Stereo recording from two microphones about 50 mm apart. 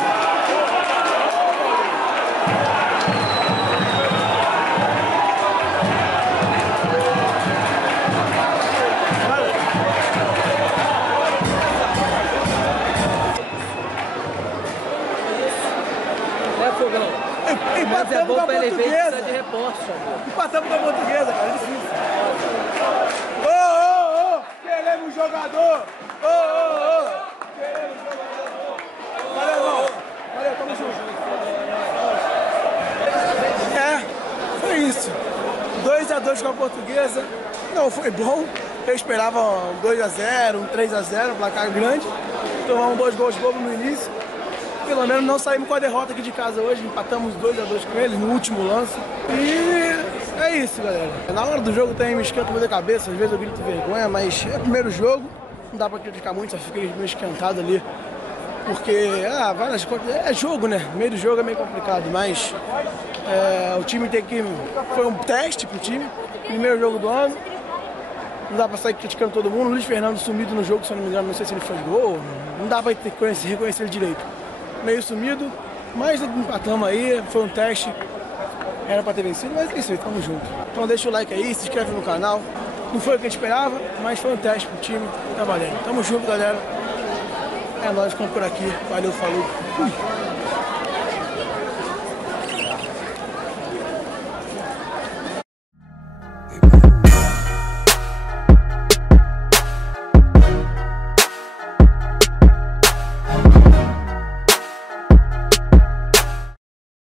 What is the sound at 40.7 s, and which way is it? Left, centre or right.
Speech, centre.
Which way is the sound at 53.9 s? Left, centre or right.
Left.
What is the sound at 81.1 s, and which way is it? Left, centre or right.
Speech, centre.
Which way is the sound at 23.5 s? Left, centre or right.
Centre.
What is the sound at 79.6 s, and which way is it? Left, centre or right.
Speech, left.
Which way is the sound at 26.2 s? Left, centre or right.
Centre.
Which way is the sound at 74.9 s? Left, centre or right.
Left.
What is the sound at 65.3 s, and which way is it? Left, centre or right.
Speech, centre.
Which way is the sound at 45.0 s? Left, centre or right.
Centre.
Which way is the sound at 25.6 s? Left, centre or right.
Centre.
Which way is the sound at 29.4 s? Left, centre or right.
Centre.